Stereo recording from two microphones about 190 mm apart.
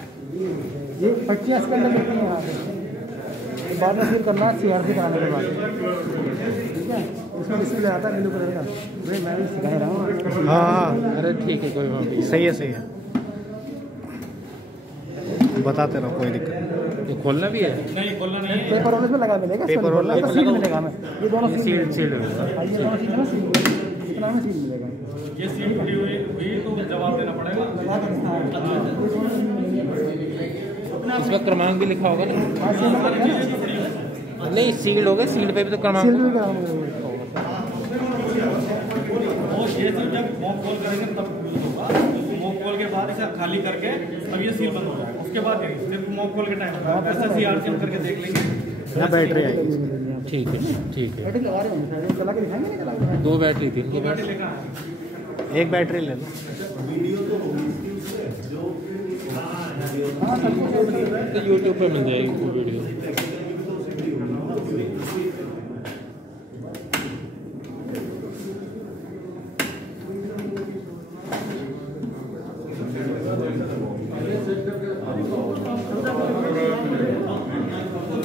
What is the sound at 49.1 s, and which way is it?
A man's voice, 25° left (ahead or behind).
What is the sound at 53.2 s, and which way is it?
Speech, 25° right (ahead or behind).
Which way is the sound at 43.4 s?
45° right (ahead or behind).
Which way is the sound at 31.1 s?
30° right (ahead or behind).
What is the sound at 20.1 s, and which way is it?
Speech, 25° right (ahead or behind).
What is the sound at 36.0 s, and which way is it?
Speech, 25° right (ahead or behind).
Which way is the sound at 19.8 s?
Centre (ahead or behind).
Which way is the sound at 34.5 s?
20° right (ahead or behind).